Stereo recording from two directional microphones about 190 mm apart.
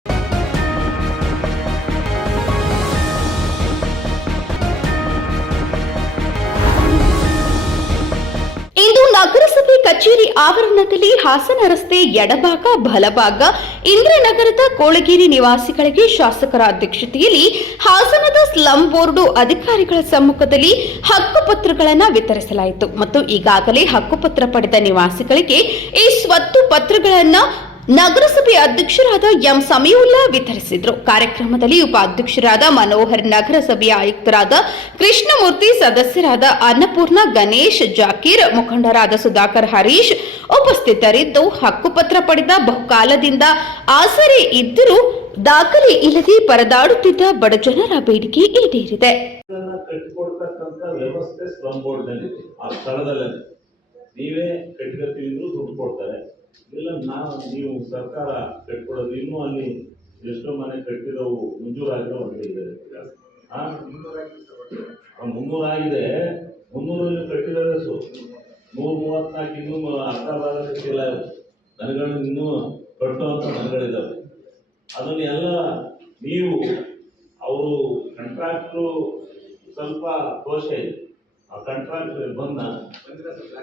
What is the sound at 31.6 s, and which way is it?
A woman's voice, 20° left (ahead or behind).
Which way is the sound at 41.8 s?
25° left (ahead or behind).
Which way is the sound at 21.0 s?
20° left (ahead or behind).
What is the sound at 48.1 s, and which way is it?
A woman's voice, 10° right (ahead or behind).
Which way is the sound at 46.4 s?
20° left (ahead or behind).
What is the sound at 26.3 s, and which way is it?
A woman's voice, 20° left (ahead or behind).